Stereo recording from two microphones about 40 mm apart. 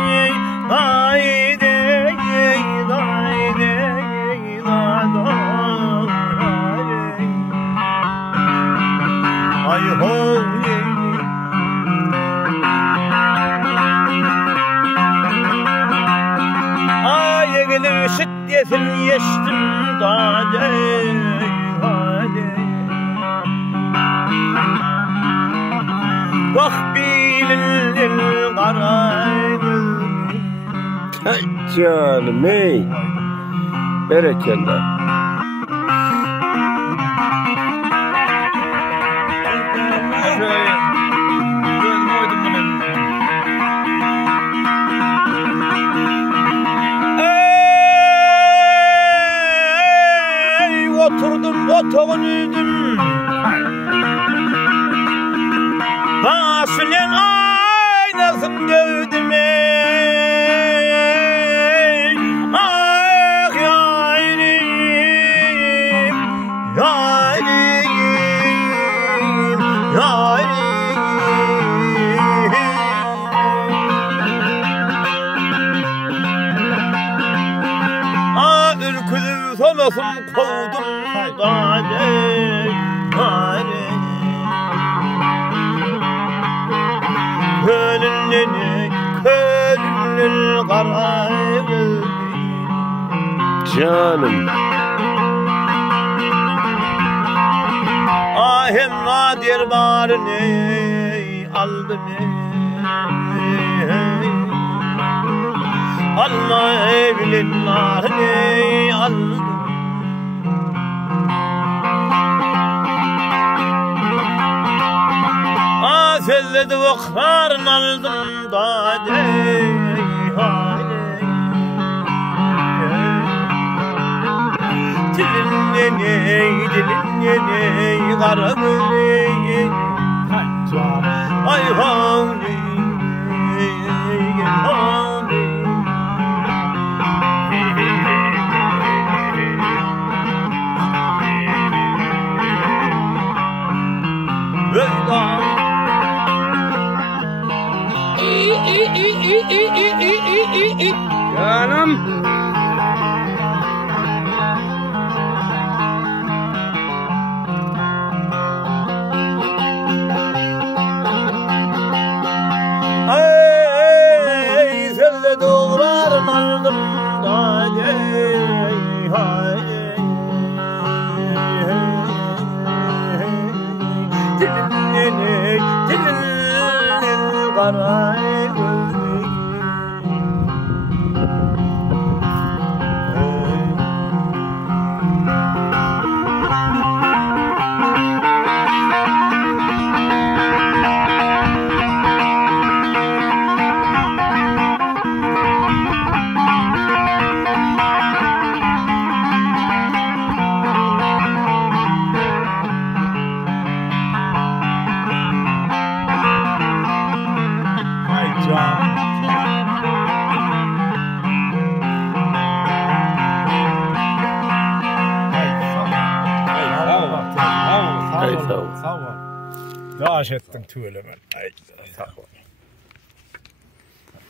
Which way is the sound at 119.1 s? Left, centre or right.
Right.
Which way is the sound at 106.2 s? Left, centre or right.
Centre.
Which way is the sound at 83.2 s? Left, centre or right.
Centre.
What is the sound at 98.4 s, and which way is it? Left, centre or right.
Music, centre.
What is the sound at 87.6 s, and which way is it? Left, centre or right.
Music, centre.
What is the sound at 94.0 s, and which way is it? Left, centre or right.
Music, centre.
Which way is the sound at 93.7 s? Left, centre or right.
Centre.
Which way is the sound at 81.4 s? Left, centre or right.
Right.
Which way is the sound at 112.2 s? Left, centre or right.
Right.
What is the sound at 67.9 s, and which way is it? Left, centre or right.
Music, centre.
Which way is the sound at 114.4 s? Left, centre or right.
Right.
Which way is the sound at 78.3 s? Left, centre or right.
Centre.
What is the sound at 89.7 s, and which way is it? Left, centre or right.
Music, right.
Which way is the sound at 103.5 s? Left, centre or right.
Centre.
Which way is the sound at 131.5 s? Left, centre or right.
Centre.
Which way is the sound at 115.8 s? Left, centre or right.
Centre.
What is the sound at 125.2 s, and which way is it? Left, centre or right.
Music, centre.